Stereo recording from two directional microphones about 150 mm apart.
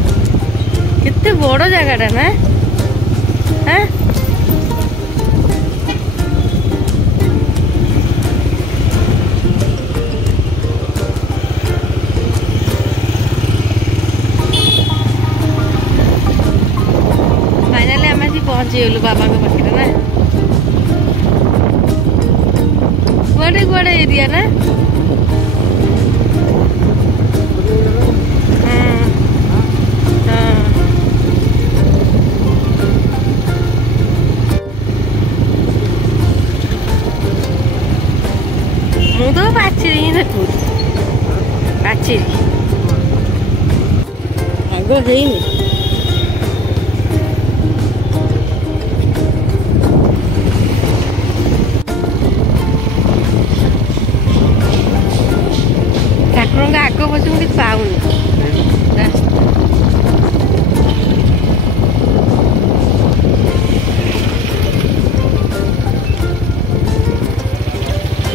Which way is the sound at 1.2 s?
10° right (ahead or behind).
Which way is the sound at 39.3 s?
10° right (ahead or behind).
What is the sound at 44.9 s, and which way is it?
Speech, 35° right (ahead or behind).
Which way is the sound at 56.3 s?
5° left (ahead or behind).